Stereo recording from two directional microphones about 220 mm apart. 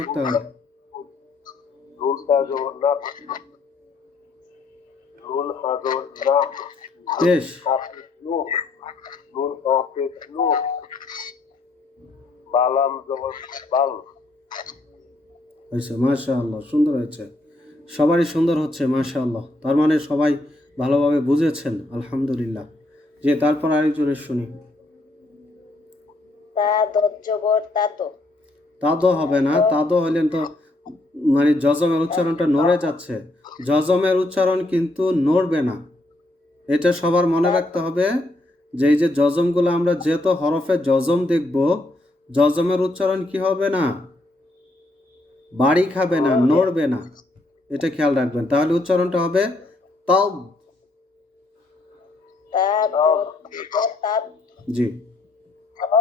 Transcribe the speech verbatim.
नून का जोर ना नून का जोर ना पेश नून नून का पेश नून बालाम जोर बाल আচ্ছা মাশাআল্লাহ সুন্দর হয়েছে সবারই সুন্দর হচ্ছে মাশাআল্লাহ তার মানে সবাই ভালোভাবে বুঝেছেন আলহামদুলিল্লাহ যে তারপর আরেকজনের শুনি তা দজ্জবর তাতো তাদো হবে না তাদো হলেন তো মানে জজমের উচ্চারণটা নড়ে যাচ্ছে জজমের উচ্চারণ কিন্তু নড়বে না এটা সবার মনে রাখতে হবে যে এই যে জজমগুলো আমরা যেত হরফে জজম দেখব জজমের উচ্চারণ কি হবে না বাড়ি খাবে না নড়বে না এটা খেয়াল রাখবেন তাহলে উচ্চারণটা হবে তাও জি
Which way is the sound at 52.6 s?
20° left (ahead or behind).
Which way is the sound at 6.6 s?
20° left (ahead or behind).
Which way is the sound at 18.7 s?
Centre (ahead or behind).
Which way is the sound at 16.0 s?
5° right (ahead or behind).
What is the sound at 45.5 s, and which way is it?
Speech, 5° right (ahead or behind).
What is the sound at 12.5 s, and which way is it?
Speech, 30° left (ahead or behind).